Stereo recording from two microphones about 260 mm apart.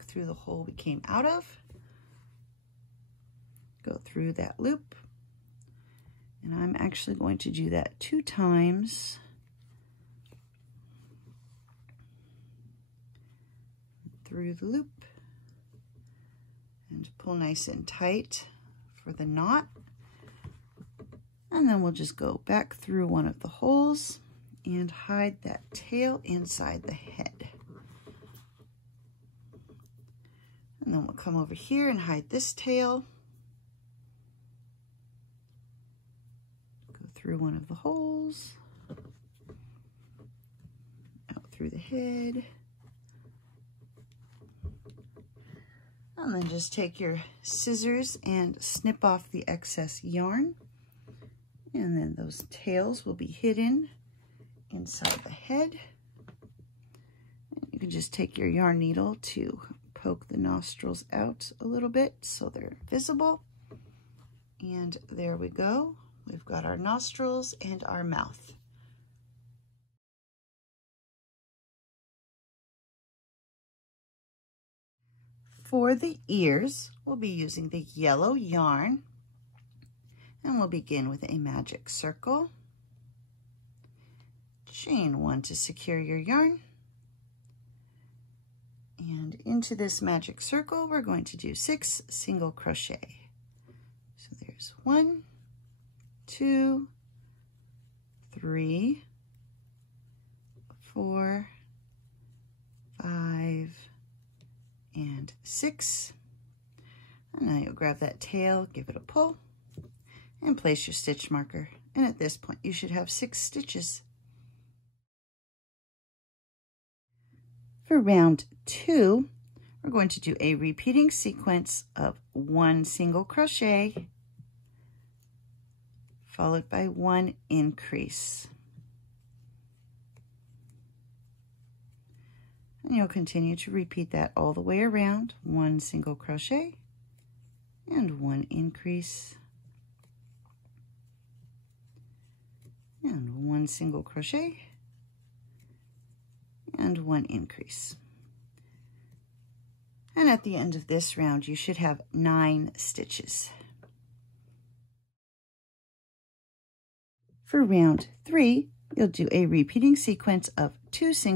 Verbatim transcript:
through the hole we came out of, go through that loop, and I'm actually going to do that two times. Through the loop, and pull nice and tight for the knot. And then we'll just go back through one of the holes and hide that tail inside the head. And then we'll come over here and hide this tail. Go through one of the holes, out through the head. And then just take your scissors and snip off the excess yarn. And then those tails will be hidden inside the head. And you can just take your yarn needle to poke the nostrils out a little bit so they're visible. And there we go. We've got our nostrils and our mouth. For the ears, we'll be using the yellow yarn, and we'll begin with a magic circle. Chain one to secure your yarn. And into this magic circle, we're going to do six single crochet. So there's one, two, three, four, five, and six. And now you'll grab that tail, give it a pull, and place your stitch marker. And at this point, you should have six stitches. For round two, we're going to do a repeating sequence of one single crochet, followed by one increase. And you'll continue to repeat that all the way around. One single crochet and one increase. And one single crochet and one increase. And at the end of this round, you should have nine stitches. For round three, you'll do a repeating sequence of two single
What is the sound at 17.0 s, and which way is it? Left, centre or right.
Speech, left.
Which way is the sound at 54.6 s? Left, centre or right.
Left.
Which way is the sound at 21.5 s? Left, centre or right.
Left.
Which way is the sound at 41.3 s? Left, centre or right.
Left.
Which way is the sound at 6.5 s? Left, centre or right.
Left.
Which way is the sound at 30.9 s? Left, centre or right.
Left.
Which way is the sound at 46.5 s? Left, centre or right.
Left.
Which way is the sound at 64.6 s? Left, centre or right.
Left.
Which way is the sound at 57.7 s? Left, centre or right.
Left.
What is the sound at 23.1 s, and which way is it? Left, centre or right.
Speech, left.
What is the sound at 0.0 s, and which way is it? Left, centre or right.
Speech, left.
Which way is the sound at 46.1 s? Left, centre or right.
Centre.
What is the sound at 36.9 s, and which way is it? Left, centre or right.
Speech, left.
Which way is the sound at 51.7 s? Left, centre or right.
Left.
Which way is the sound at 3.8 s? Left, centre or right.
Left.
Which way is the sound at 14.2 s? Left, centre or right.
Left.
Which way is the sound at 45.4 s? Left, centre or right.
Centre.